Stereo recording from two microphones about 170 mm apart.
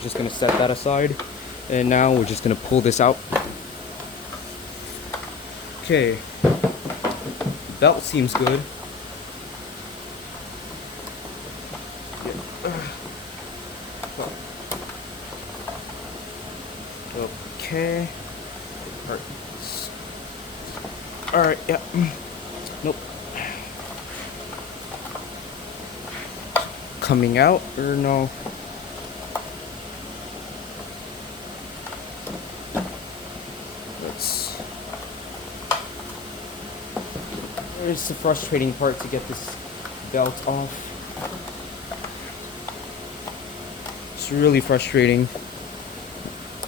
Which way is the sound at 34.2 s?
65° left (ahead or behind).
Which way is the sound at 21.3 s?
60° left (ahead or behind).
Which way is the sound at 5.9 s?
90° left.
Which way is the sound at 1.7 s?
45° left (ahead or behind).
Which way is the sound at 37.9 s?
55° left (ahead or behind).